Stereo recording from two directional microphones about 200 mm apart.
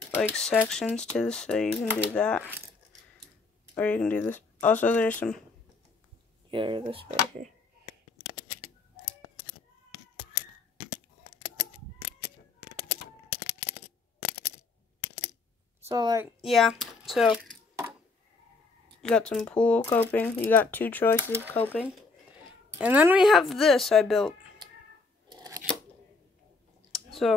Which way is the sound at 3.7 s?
5° left (ahead or behind).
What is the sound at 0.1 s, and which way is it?
Speech, 5° left (ahead or behind).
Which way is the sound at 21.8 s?
5° right (ahead or behind).